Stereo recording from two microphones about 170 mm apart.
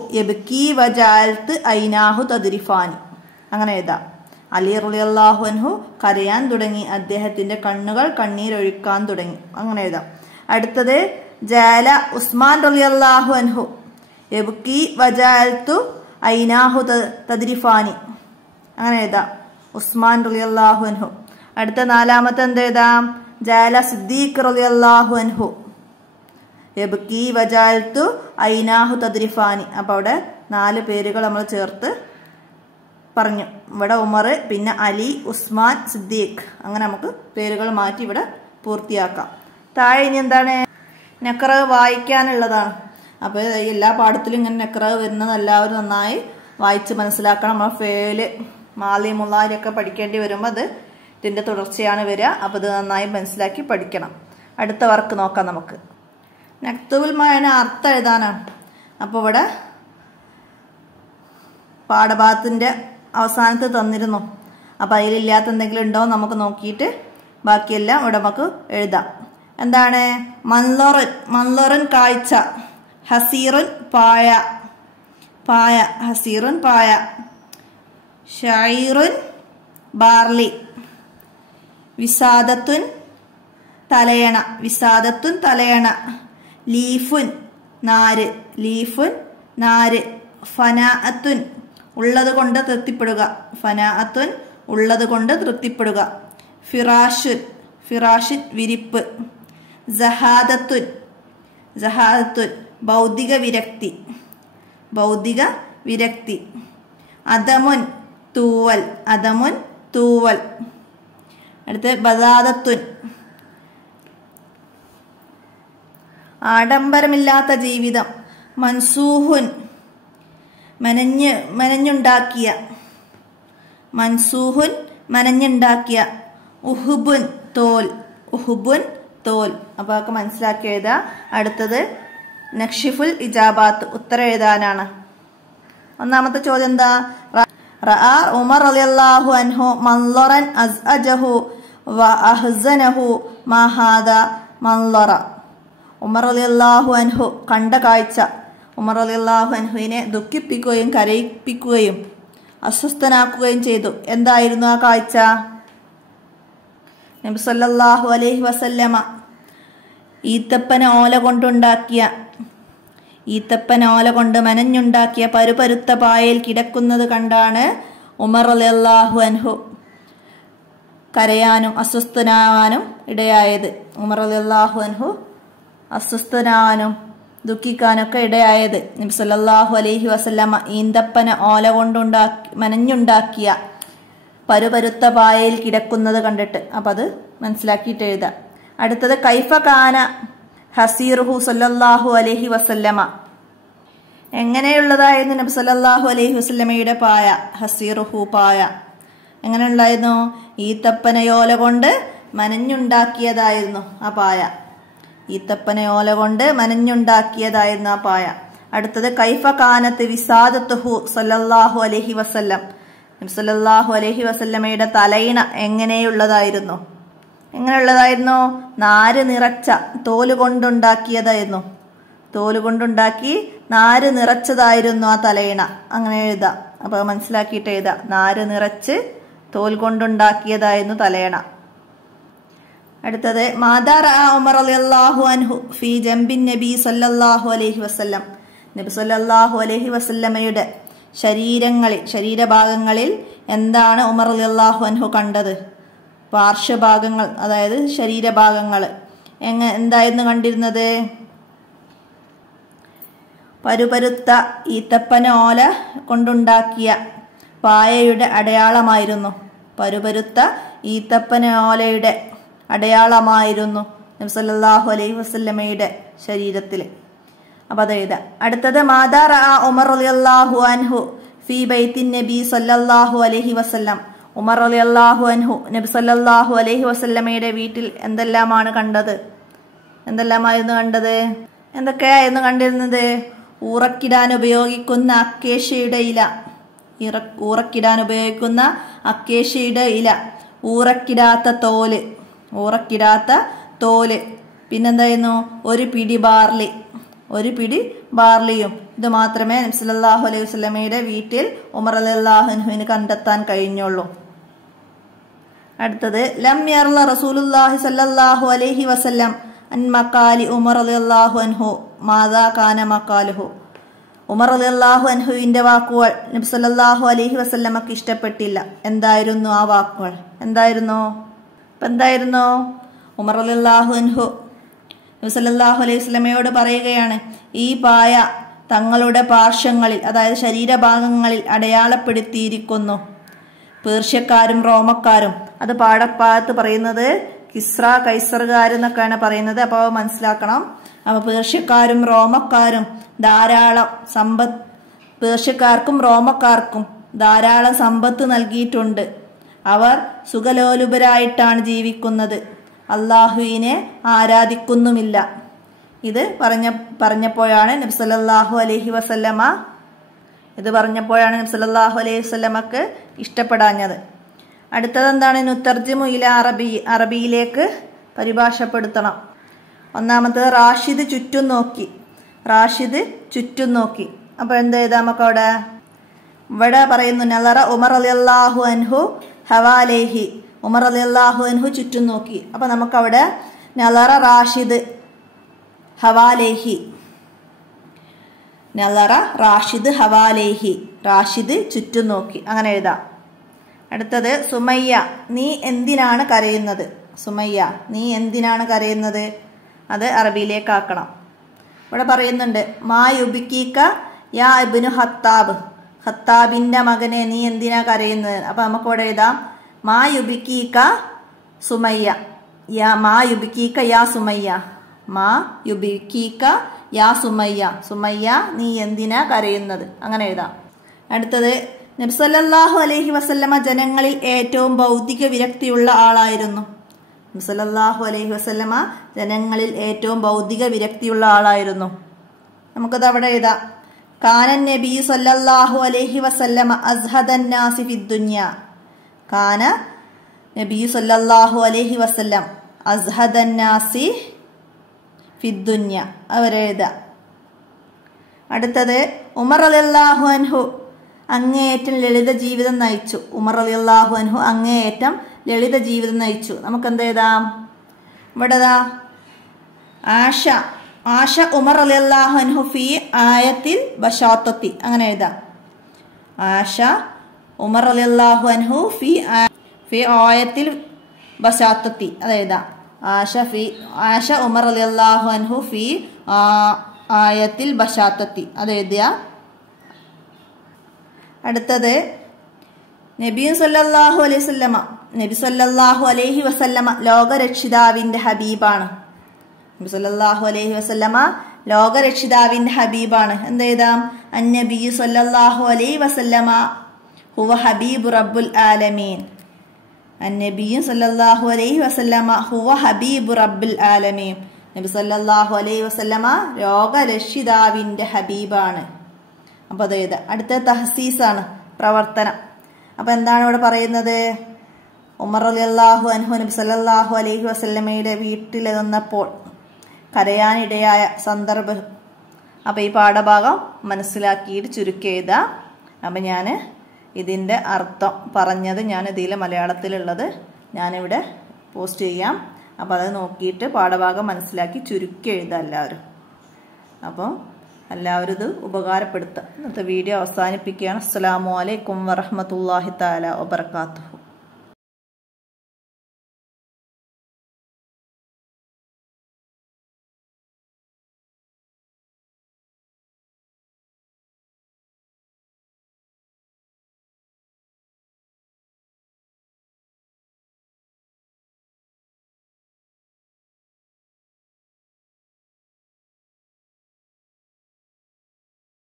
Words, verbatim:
യബ്കി വജഅൽതു ഐനാഹു തദ്രിഫാനി, അങ്ങനെ എഴുതാം. അലി റളിയല്ലാഹു അൻഹു കരയാൻ തുടങ്ങി, അദ്ദേഹത്തിന്റെ കണ്ണുകൾ കണ്ണീരൊഴുക്കാൻ തുടങ്ങി, അങ്ങനെ എഴുതാം. അടുത്തത് ജഅല ഉസ്മാൻ റളിയല്ലാഹു അൻഹു യബ്കി വജഅൽതു ഐനാഹു തദ്രിഫാനി, അങ്ങനെ എഴുതാം. ഉസ്മാൻ റളിയല്ലാഹു അൻഹു. അടുത്ത നാലാമത്തെ എന്ത് എഴുതാം? ജഅല സിദ്ദീഖ് റളിയല്ലാഹു അൻഹു യബ്കി വജഅൽതു ഐനാഹു തദ്രിഫാനി. അപ്പൊ അവിടെ നാല് പേരുകൾ നമ്മൾ ചേർത്ത് പറഞ്ഞു. ഇവിടെ ഉമർ, പിന്നെ അലി, ഉസ്മാൻ, സിദ്ദീഖ്, അങ്ങനെ നമുക്ക് പേരുകൾ മാറ്റി ഇവിടെ പൂർത്തിയാക്കാം. താഴെ ഇനി എന്താണ്? നഖറ വായിക്കാനുള്ളതാണ്. അപ്പൊ എല്ലാ പാഠത്തിലും ഇങ്ങനെ നഖറ വരുന്നത് എല്ലാവരും നന്നായി വായിച്ച് മനസ്സിലാക്കണം. നമ്മൾ ഫേല് മാലി മുള്ളാരിയൊക്കെ പഠിക്കേണ്ടി വരുമ്പോൾ അത് ഇതിന്റെ തുടർച്ചയാണ് വരിക. അപ്പൊ ഇത് നന്നായി മനസ്സിലാക്കി പഠിക്കണം. അടുത്ത വർക്ക് നോക്കാം നമുക്ക്. നക്തുബുൽ മഅന അർത്ഥം എഴുതാനാണ്. അപ്പൊ ഇവിടെ പാഠഭാഗത്തിന്റെ അവസാനത്ത് തന്നിരുന്നു. അപ്പൊ അതിലില്ലാത്ത എന്തെങ്കിലും ഉണ്ടോ നമുക്ക് നോക്കിയിട്ട് ബാക്കിയെല്ലാം ഇവിടെ നമുക്ക് എഴുതാം. എന്താണ്? മൻലറൻ, മൻലറൻ കാഴ്ച, ഹസീറുൻ പായ, പായ, ഹസീറുൻ പായ, ഷൈറുൻ ബാർലി, വിസാദത്തുൻ തലയണ, വിസാദത്തുൻ തലയണ, ലീഫുൻ നാര്, ലീഫുൻ നാര്, ഫനാഅത്തുൻ ഉള്ളത് കൊണ്ട് തൃപ്തിപ്പെടുക, ഫനാഅത്തുൻ ഉള്ളത് കൊണ്ട് തൃപ്തിപ്പെടുക, ഫിറാഷുൻ, ഫിറാഷുൻ വിരിപ്പ്, സഹാദത്തുൻ, സഹാദത്തുൻ ഭൗതിക വിരക്തി, ഭൗതിക വിരക്തി, അദമുൻ തൂവൽ, അദമുൻ തൂവൽ. അടുത്ത് ബദാദത്തുൻ ആഡംബരമില്ലാത്ത ജീവിതം, മൻസൂഹുൻ മനഞ്ഞ് മനഞ്ഞുണ്ടാക്കിയ, മൻസൂഹുൻ മനഞ്ഞുണ്ടാക്കിയ, ഉഹുബുൻ തോൽ, ഉഹുബുൻ തോൽ. അപ്പൊ അതൊക്കെ മനസ്സിലാക്കി എഴുതാ. അടുത്തത് നക്ഷിഫുൽ ഇജാബാത്ത്, ഉത്തരം എഴുതാനാണ്. ഒന്നാമത്തെ ചോദ്യം എന്താ? റഅ ഉമർ റളിയല്ലാഹു അൻഹു മൻളറൻ അസ്അജഹു വ അഹ്സനഹു മാ ഹാദാ മൻളറ. ഉമർ റളിയല്ലാഹു അൻഹു കണ്ട കാഴ്ച, ഉമർ റളിയല്ലാഹു അൻഹുവിനെ ദുഃഖിപ്പിക്കുകയും കരയിപ്പിക്കുകയും അസ്വസ്ഥനാക്കുകയും ചെയ്തു. എന്തായിരുന്നു ആ കാഴ്ച? നബി സല്ലല്ലാഹു അലൈഹി വസല്ലമ ഈത്തപ്പന ഓല കൊണ്ടുണ്ടാക്കിയ, ഈത്തപ്പന ഓല കൊണ്ട് മനഞ്ഞുണ്ടാക്കിയ പരുപരുത്ത പായയിൽ കിടക്കുന്നത് കണ്ടാണ് ഉമർ റളിയല്ലാഹു അൻഹു കരയാനും അസ്വസ്ഥനാവാനും ഇടയായത്. ഉമർ റളിയല്ലാഹു അൻഹു അസ്വസ്ഥനാവാനും ദുഃഖിക്കാനൊക്കെ ഇടയായത്. നബി സല്ലല്ലാഹു അലൈഹി വസല്ലമ ഈന്തപ്പന ഓല കൊണ്ടുണ്ടാക്കി മനഞ്ഞുണ്ടാക്കിയ പരുപരുത്ത പായയിൽ കിടക്കുന്നത് കണ്ടിട്ട്. അപ്പൊ അത് മനസ്സിലാക്കിയിട്ട് എഴുതാം. അടുത്തത് കൈഫ കാന ഹസീറുഹു സല്ലല്ലാഹു അലൈഹി വസല്ലമ. എങ്ങനെയുള്ളതായിരുന്നു നബി സല്ലല്ലാഹു അലൈഹി വസല്ലമയുടെ പായ? ഹസീറുഹു പായ എങ്ങനെയുണ്ടായിരുന്നു? ഈത്തപ്പനയോല കൊണ്ട് മനഞ്ഞുണ്ടാക്കിയതായിരുന്നു ആ പായ. ഈത്തപ്പനയോല കൊണ്ട് മനഞ്ഞുണ്ടാക്കിയതായിരുന്നു ആ പായ. അടുത്തത് കൈഫ കാനത്ത് വിസാദത്തുഹു സല്ലല്ലാഹു അലൈഹി വസല്ലം. നബി സല്ലല്ലാഹു അലൈഹി വസല്ലമയുടെ തലയിണ എങ്ങനെയുള്ളതായിരുന്നു? എങ്ങനെയുള്ളതായിരുന്നു? നാര് നിറച്ച തോല് കൊണ്ടുണ്ടാക്കിയതായിരുന്നു. തോല് കൊണ്ടുണ്ടാക്കി നാര് നിറച്ചതായിരുന്നു ആ തലയിണ. അങ്ങനെ എഴുതാം. അപ്പൊ മനസ്സിലാക്കിയിട്ട് എഴുതാം. നാര് നിറച്ച് തോൽ കൊണ്ടുണ്ടാക്കിയതായിരുന്നു തലയണ. അടുത്തത് മാദാ റഅ ഉമർ റളിയല്ലാഹു അൻഹു ഫീ ജംബിൻ നബി സല്ലല്ലാഹു അലൈഹി വസല്ലം. നബി സല്ലല്ലാഹു അലൈഹി വസല്ലമയുടെ ശരീരങ്ങളിൽ ശരീരഭാഗങ്ങളിൽ എന്താണ് ഉമർ റളിയല്ലാഹു അൻഹു കണ്ടത്? പാർശ്വഭാഗങ്ങൾ, അതായത് ശരീരഭാഗങ്ങൾ എങ്ങ എന്തായിരുന്നു കണ്ടിരുന്നത്? പരുപരുത്ത ഈത്തപ്പന ഓല കൊണ്ടുണ്ടാക്കിയ പായയുടെ അടയാളമായിരുന്നു. പരുപരുത്ത ഈത്തപ്പന ഓലയുടെ അടയാളമായിരുന്നു നബി സല്ലല്ലാഹു അലൈഹി വസല്ലമയുടെ ശരീരത്തിൽ. അപ്പൊ അത് എഴുതാം. അടുത്തത് മാദാ റഅ ഉമർ റളിയല്ലാഹു അൻഹു ഫീ ബൈത്തിൻ നബി സല്ലല്ലാഹു അലൈഹി വസല്ലം. ഉമർ റളിയല്ലാഹു അൻഹു നബി സല്ലല്ലാഹു അലൈഹി വസല്ലമയുടെ വീട്ടിൽ എന്തെല്ലാമാണ് കണ്ടത്? എന്തെല്ലാമായിരുന്നു കണ്ടത്? എന്തൊക്കെയായിരുന്നു കണ്ടിരുന്നത്? ഊറക്കിടാൻ ഉപയോഗിക്കുന്ന അക്കേഷ്യയുടെ ഇല, ഇറ ഊറക്കിടാൻ ഉപയോഗിക്കുന്ന അക്കേഷ്യയുടെ ഇല, ഊറക്കിടാത്ത തോല്, ഊറക്കിടാത്ത തോല്. പിന്നെന്തായിരുന്നു? ഒരു പിടി ബാർലി, ഒരു പിടി ബാർലിയും. ഇത് മാത്രമേ നബി സല്ലല്ലാഹു അലൈഹി വസല്ലമയുടെ വീട്ടിൽ ഉമർ റളിയല്ലാഹു അൻഹുവിന് കണ്ടെത്താൻ കഴിഞ്ഞുള്ളൂ. അടുത്തത് ലം യർള റസൂലുള്ളാഹി സല്ലല്ലാഹു അലൈഹി വസല്ലം അൻ മഖാലി ഉമർ റളിയല്ലാഹു അൻഹു മാദാ കാന മഖാലുഹു. ഉമർ റളിയല്ലാഹു അൻഹുവിന്റെ വാക്കുകൾ നബി സല്ലല്ലാഹു അലൈഹി വസല്ലമക്ക് ഇഷ്ടപ്പെട്ടില്ല. എന്തായിരുന്നു ആ വാക്കുകൾ? എന്തായിരുന്നു? ഇപ്പൊ എന്തായിരുന്നു? ഉമർ റളിയല്ലാഹു അൻഹു നബി സല്ലല്ലാഹു അലൈഹി വസല്ലമയോട് പറയുകയാണ്, ഈ പായ തങ്ങളുടെ പാർശ്വങ്ങളിൽ, അതായത് ശരീരഭാഗങ്ങളിൽ അടയാളപ്പെടുത്തിയിരിക്കുന്നു. പേർഷ്യക്കാരും റോമക്കാരും, അത് പാഠഭാഗത്ത് പറയുന്നത് കിസ്ര കൈസറുകാരെന്നൊക്കെയാണ് പറയുന്നത്. അപ്പോൾ മനസ്സിലാക്കണം. അപ്പൊ പേർഷ്യക്കാരും റോമക്കാരും ധാരാളം സമ്പത്ത്, പേർഷ്യക്കാർക്കും റോമക്കാർക്കും ധാരാളം സമ്പത്ത് നൽകിയിട്ടുണ്ട്. അവർ സുഖലോലുപരായിട്ടാണ് ജീവിക്കുന്നത്, അള്ളാഹുവിനെ ആരാധിക്കുന്നുമില്ല. ഇത് പറഞ്ഞ പറഞ്ഞപ്പോഴാണ് നബി സല്ലല്ലാഹു അലൈഹി വസല്ലമ ഇത് പറഞ്ഞപ്പോഴാണ് നബി സല്ലല്ലാഹു അലൈഹി വസല്ലമക്ക് ഇഷ്ടപ്പെടാഞ്ഞത്. അടുത്തത് എന്താണ്? നുതർജിമു ഇല അറബി, അറബിയിലേക്ക് പരിഭാഷപ്പെടുത്തണം. ഒന്നാമത്തത് റാഷിദ് ചുറ്റും നോക്കി, റാഷിദ് ചുറ്റും നോക്കി. അപ്പൊ എന്ത് ചെയ്താ നമുക്ക് അവിടെ? ഇവിടെ പറയുന്നു നളറ ഉമർ റളിയല്ലാഹു അൻഹു ഹവാലൈഹി, ഉമർ റളിയല്ലാഹു അൻഹു ചുറ്റും നോക്കി. അപ്പൊ നമുക്കവിടെ നളറ റാഷിദ് ഹവാലൈഹി, നളറ റാഷിദ് ഹവാലൈഹി, റാഷിദ് ചുറ്റും നോക്കി, അങ്ങനെ എഴുതാം. അടുത്തത് സുമയ്യ, നീ എന്തിനാണ് കരയുന്നത്? സുമയ്യ, നീ എന്തിനാണ് കരയുന്നത്? അത് അറബിയിലേക്കാക്കണം. ഇവിടെ പറയുന്നുണ്ട് മാ യുബിക്കീക യാ ഇബ്നു ഖത്താബ്, ഖത്താബിന്റെ മകനെ നീ എന്തിനാ കരയുന്നത്? അപ്പൊ നമുക്ക് ഇവിടെ എഴുതാം മാ യുബിക്കീക സുമയ്യ, യാ മാ യുബിക്കീക യാ സുമയ്യ, മാ യുബിക്കീക യാ സുമയ്യ, സുമയ്യ നീ എന്തിനാ കരയുന്നത്, അങ്ങനെ എഴുതാം. അടുത്തത് നബി സല്ലല്ലാഹു അലൈഹി വസല്ലമ ജനങ്ങളിൽ ഏറ്റവും ഭൗതിക വിരക്തിയുള്ള ആളായിരുന്നു. നബി സല്ലല്ലാഹു അലൈഹി വസല്ലമ ജനങ്ങളിൽ ഏറ്റവും ഭൗതിക വിരക്തിയുള്ള ആളായിരുന്നു. നമുക്കത് അവിടെ എഴുതാം. കാനൻ നബി സല്ലല്ലാഹു അലൈഹി വസല്ലമ അസ്ഹദൻ നാസി ഫിദ്ദുനിയ, കാന നബി സല്ലല്ലാഹു അലൈഹി വസല്ലം അസ്ഹദൻ നാസി ഫിദ്ദുനിയ, അവരെഴുതാം. അടുത്തത് ഉമർ റളിയല്ലാഹു അൻഹു അങ്ങേയറ്റം ലളിത ജീവിതം നയിച്ചു. ഉമർ റളിയല്ലാഹു അൻഹു അങ്ങേയറ്റം ലളിത ജീവിതം നയിച്ചു. നമുക്ക് എന്ത് എഴുതാം? ഇവിടെതാ ആഷ, ആഷ ഉമർ റളിയല്ലാഹു അൻഹു ഫി ആയത്തിൽ ബശാത്തത്തി, അങ്ങനെ എഴുതാം. ആഷ ഉമർ റളിയല്ലാഹു അൻഹു ഫി ഫി ആയത്തിൽ ബശാത്തത്തി, അത് എഴുതാം. ആഷ ഫി ആഷ ഉമർ റളിയല്ലാഹു അൻഹു ഫി ആയത്തിൽ ബശാത്തത്തി, അത് എഴുതിയ. അടുത്തത് നബി സല്ലല്ലാഹു അലൈഹി വസല്ലമ നബി സല്ലല്ലാഹു അലൈഹി വസല്ലമ ലോകരക്ഷിതാവിന്റെ ഹബീബാണ്. നബി സല്ലല്ലാഹു അലൈഹി വസല്ലമ ലോകരക്ഷിതാവിന്റെ ഹബീബാണ്. എന്ത് എഴുതാം? അന്നബി സല്ലല്ലാഹു അലൈഹി വസല്ലമ ഹുവ ഹബീബു റബ്ബുൽ ആലമീൻ, അന്നബി സല്ലല്ലാഹു അലൈഹി വസല്ലമ ഹുവ ഹബീബു റബ്ബുൽ ആലമീൻ. നബി സല്ലല്ലാഹു അലൈഹി വസല്ലമ ലോകരക്ഷിതാവിന്റെ ഹബീബാണ്. അപ്പൊ അത് എഴുതാം. അടുത്ത തഹ്സീസാണ്, പ്രവർത്തനം. അപ്പൊ എന്താണ് ഇവിടെ പറയുന്നത്? ഉമർ റളിയല്ലാഹു അൻഹു നബി സല്ലല്ലാഹു അലൈഹി വസല്ലമയുടെ വീട്ടിൽ നിന്നപ്പോൾ കരയാനിടയായ സന്ദർഭം. അപ്പൊ ഈ പാഠഭാഗം മനസ്സിലാക്കിയിട്ട് ചുരുക്കി എഴുതാം. അപ്പൊ ഞാൻ ഇതിൻ്റെ അർത്ഥം പറഞ്ഞത് ഞാൻ ഇതിൽ മലയാളത്തിലുള്ളത് ഞാനിവിടെ പോസ്റ്റ് ചെയ്യാം. അപ്പോൾ അത് നോക്കിയിട്ട് പാഠഭാഗം മനസ്സിലാക്കി ചുരുക്കി എഴുതാം എല്ലാവരും. അപ്പോൾ എല്ലാവരും ഇത് ഉപകാരപ്പെടുത്തുക. ഇന്നത്തെ വീഡിയോ അവസാനിപ്പിക്കുകയാണ്. അസ്സലാമു അലൈക്കും വറഹ്മത്തുള്ളാഹി തആല വബറകാതുഹു.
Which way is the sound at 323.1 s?
30° left (ahead or behind).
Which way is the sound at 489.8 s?
30° left (ahead or behind).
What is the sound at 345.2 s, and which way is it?
A woman's voice, 25° left (ahead or behind).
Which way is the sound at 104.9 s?
50° left (ahead or behind).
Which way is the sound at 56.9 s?
20° left (ahead or behind).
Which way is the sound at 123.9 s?
45° left (ahead or behind).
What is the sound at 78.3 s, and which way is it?
A woman's voice, 40° left (ahead or behind).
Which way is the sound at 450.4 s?
25° left (ahead or behind).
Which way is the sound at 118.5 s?
35° left (ahead or behind).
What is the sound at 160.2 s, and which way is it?
A woman's voice, 40° left (ahead or behind).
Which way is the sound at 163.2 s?
40° left (ahead or behind).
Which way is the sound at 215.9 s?
15° right (ahead or behind).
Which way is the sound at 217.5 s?
10° right (ahead or behind).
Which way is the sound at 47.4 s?
20° left (ahead or behind).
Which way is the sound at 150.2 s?
15° left (ahead or behind).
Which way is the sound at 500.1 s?
40° left (ahead or behind).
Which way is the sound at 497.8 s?
50° left (ahead or behind).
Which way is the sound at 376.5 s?
15° left (ahead or behind).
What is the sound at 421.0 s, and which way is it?
A woman's voice, 25° left (ahead or behind).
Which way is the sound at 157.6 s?
15° left (ahead or behind).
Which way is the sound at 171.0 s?
25° left (ahead or behind).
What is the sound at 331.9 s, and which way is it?
A woman's voice, 35° left (ahead or behind).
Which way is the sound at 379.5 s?
20° left (ahead or behind).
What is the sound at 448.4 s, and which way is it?
A woman's voice, 15° left (ahead or behind).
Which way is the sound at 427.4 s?
20° left (ahead or behind).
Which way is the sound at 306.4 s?
30° left (ahead or behind).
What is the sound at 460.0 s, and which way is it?
A woman's voice, 35° left (ahead or behind).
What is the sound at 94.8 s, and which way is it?
A woman's voice, 50° left (ahead or behind).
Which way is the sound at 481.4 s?
20° left (ahead or behind).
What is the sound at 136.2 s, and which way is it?
A woman's voice, 10° left (ahead or behind).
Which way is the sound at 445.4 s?
30° left (ahead or behind).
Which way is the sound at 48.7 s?
Centre (ahead or behind).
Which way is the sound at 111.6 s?
35° left (ahead or behind).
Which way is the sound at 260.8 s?
20° left (ahead or behind).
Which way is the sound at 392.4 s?
Centre (ahead or behind).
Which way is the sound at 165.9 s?
35° left (ahead or behind).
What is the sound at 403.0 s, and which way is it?
A woman's voice, 20° left (ahead or behind).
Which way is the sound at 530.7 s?
15° left (ahead or behind).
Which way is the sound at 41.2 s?
5° right (ahead or behind).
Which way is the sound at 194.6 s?
5° left (ahead or behind).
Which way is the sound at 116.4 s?
5° left (ahead or behind).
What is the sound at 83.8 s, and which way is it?
A woman's voice, 35° left (ahead or behind).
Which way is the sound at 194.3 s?
10° right (ahead or behind).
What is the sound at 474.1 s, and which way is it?
A woman's voice, 30° left (ahead or behind).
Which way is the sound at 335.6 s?
5° left (ahead or behind).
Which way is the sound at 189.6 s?
15° left (ahead or behind).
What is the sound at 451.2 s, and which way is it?
A woman's voice, 20° left (ahead or behind).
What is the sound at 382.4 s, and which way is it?
A woman's voice, 20° left (ahead or behind).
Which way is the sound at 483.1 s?
40° left (ahead or behind).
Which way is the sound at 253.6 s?
15° left (ahead or behind).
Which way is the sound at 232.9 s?
10° left (ahead or behind).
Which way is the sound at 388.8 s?
35° left (ahead or behind).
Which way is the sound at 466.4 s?
40° left (ahead or behind).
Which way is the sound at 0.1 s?
20° left (ahead or behind).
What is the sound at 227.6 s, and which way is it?
Speech, 5° right (ahead or behind).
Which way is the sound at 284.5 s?
35° left (ahead or behind).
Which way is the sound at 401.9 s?
20° left (ahead or behind).